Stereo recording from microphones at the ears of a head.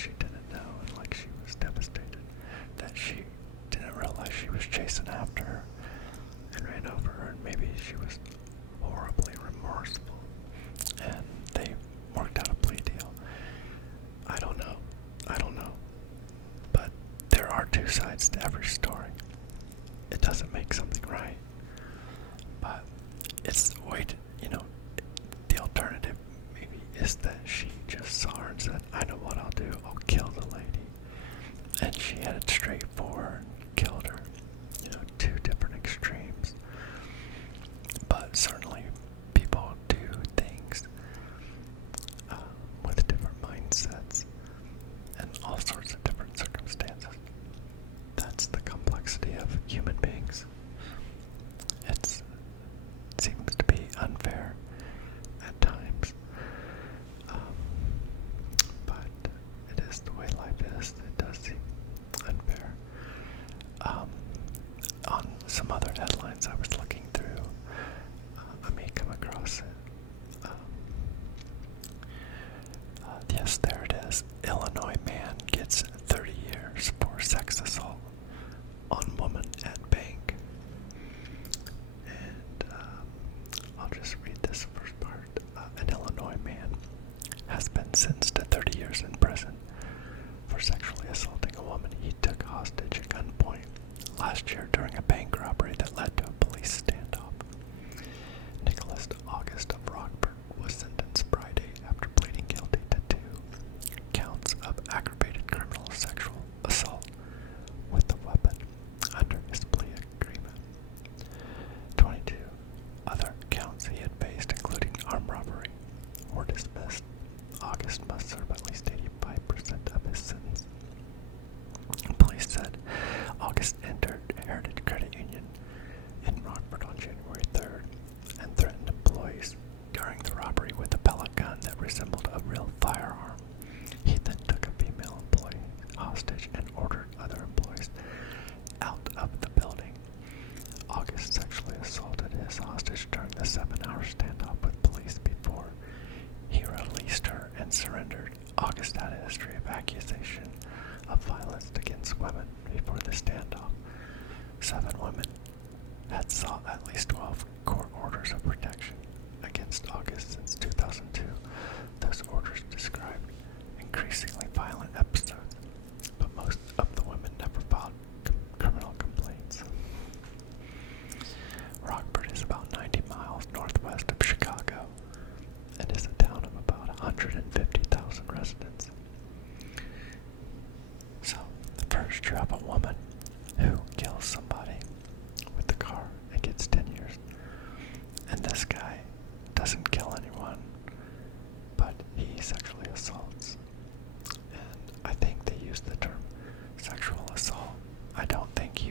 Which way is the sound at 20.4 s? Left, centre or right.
Left.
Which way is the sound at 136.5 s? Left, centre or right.
Left.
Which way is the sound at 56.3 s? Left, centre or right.
Left.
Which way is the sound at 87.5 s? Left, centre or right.
Right.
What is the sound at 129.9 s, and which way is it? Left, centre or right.
Whispering, right.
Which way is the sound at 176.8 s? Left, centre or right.
Left.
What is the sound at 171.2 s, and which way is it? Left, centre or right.
Whispering, right.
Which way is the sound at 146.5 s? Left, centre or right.
Right.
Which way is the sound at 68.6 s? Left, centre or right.
Left.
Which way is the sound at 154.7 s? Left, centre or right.
Right.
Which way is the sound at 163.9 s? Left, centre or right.
Right.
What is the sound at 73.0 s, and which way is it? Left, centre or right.
Whispering, right.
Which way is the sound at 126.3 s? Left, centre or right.
Left.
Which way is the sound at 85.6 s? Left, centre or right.
Left.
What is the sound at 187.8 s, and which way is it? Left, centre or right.
Whispering, right.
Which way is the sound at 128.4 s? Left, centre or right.
Left.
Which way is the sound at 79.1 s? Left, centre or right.
Left.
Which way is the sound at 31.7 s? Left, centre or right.
Right.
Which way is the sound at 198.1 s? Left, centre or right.
Right.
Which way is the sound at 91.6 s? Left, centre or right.
Left.